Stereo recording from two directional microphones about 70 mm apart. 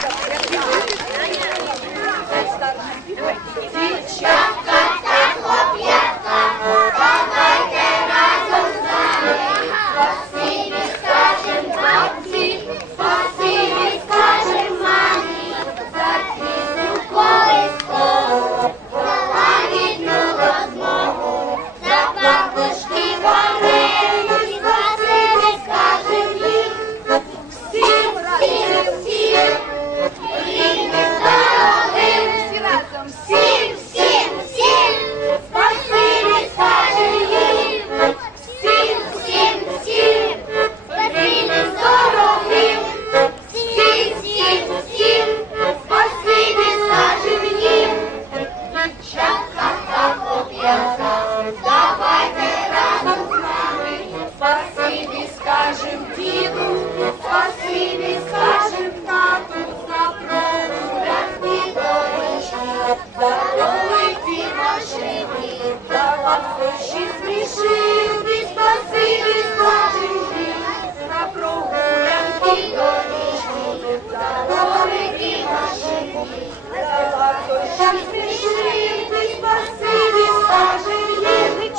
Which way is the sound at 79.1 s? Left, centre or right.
Right.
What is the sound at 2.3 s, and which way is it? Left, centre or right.
Chatter, right.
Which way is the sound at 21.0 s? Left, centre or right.
Right.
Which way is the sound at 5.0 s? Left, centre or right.
Centre.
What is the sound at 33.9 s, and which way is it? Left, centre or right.
Child singing, right.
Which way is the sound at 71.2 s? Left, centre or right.
Right.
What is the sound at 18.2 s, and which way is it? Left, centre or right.
Music, right.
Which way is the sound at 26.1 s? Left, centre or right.
Right.